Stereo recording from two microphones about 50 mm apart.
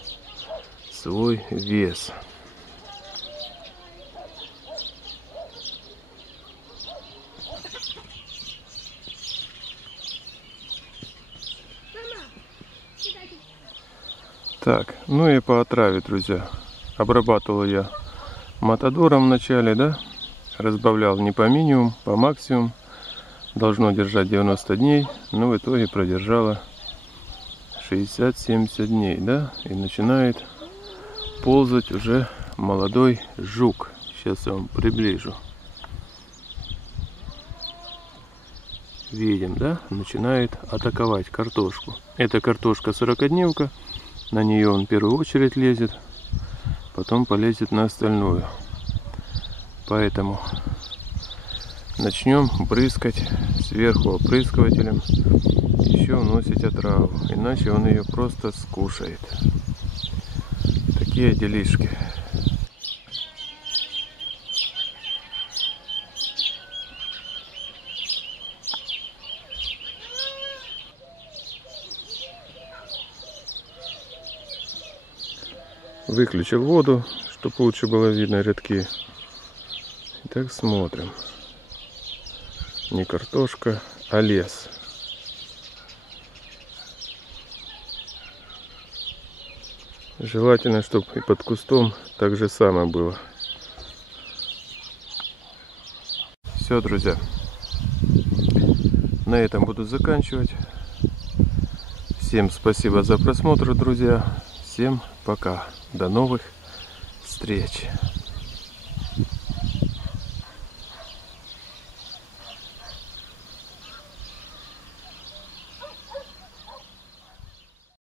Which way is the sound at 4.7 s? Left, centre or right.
Left.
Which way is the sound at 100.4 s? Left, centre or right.
Right.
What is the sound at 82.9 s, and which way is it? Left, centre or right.
Speech, centre.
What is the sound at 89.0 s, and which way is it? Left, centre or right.
Bird, left.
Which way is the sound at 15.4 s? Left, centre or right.
Centre.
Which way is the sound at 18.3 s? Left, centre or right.
Centre.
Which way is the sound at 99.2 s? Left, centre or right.
Centre.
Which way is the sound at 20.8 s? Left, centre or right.
Centre.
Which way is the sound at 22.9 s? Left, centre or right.
Left.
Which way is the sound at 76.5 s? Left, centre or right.
Right.